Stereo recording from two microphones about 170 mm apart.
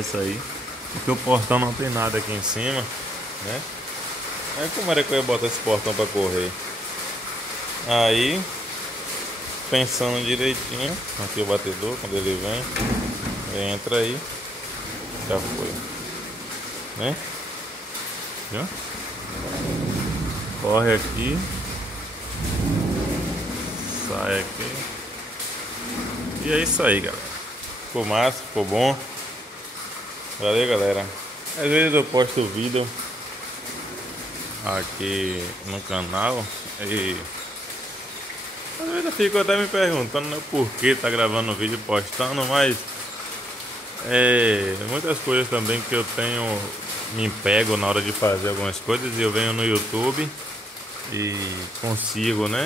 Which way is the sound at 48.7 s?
5° right (ahead or behind).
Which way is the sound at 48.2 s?
15° left (ahead or behind).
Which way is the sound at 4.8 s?
5° right (ahead or behind).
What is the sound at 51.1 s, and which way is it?
Speech, 20° right (ahead or behind).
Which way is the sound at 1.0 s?
10° right (ahead or behind).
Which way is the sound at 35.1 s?
5° right (ahead or behind).